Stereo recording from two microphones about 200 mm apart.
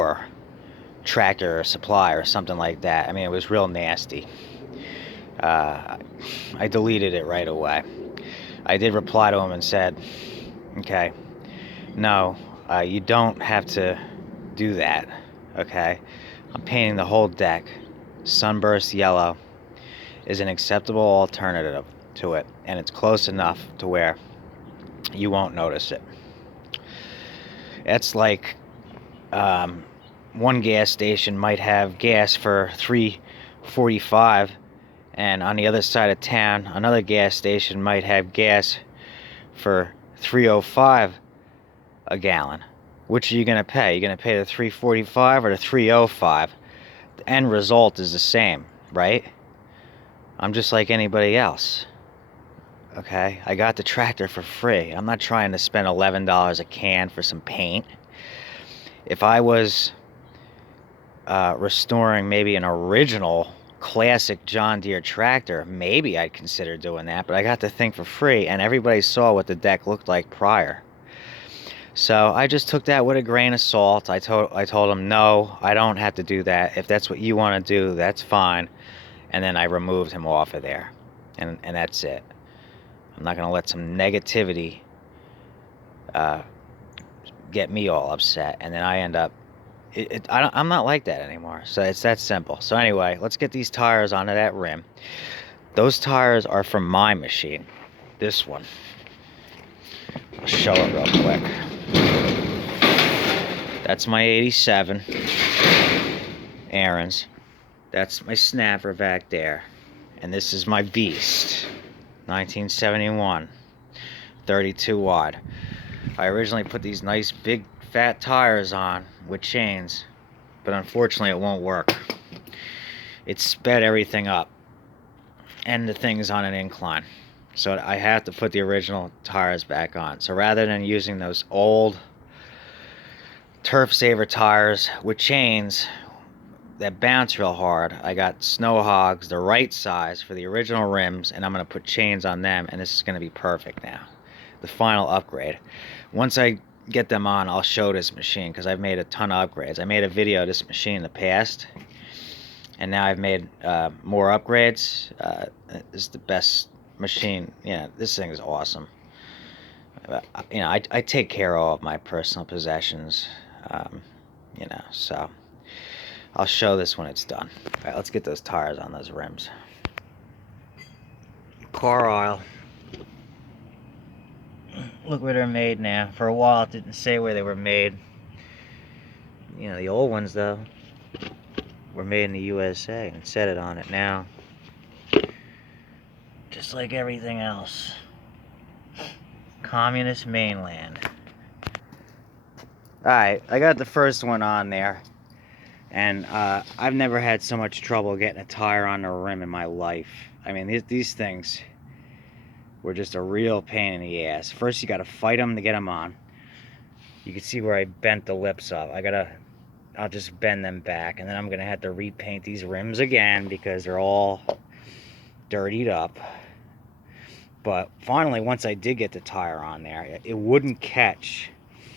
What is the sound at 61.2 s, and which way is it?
Speech, 10° left (ahead or behind).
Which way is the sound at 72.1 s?
5° left (ahead or behind).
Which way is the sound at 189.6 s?
10° left (ahead or behind).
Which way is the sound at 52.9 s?
10° left (ahead or behind).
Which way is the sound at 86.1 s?
10° left (ahead or behind).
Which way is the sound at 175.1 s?
15° left (ahead or behind).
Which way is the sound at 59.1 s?
5° left (ahead or behind).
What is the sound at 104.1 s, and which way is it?
Speech, 10° left (ahead or behind).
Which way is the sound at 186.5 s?
10° left (ahead or behind).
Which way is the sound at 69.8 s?
25° left (ahead or behind).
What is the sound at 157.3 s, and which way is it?
Speech, 10° left (ahead or behind).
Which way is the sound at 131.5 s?
35° left (ahead or behind).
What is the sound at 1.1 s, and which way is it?
A man's voice, 10° left (ahead or behind).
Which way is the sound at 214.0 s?
25° left (ahead or behind).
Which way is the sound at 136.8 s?
Centre (ahead or behind).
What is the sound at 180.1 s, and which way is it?
Speech, 20° left (ahead or behind).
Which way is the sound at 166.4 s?
10° left (ahead or behind).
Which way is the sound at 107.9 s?
15° left (ahead or behind).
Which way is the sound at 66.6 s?
5° left (ahead or behind).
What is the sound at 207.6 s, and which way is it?
Speech, 20° left (ahead or behind).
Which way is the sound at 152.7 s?
10° left (ahead or behind).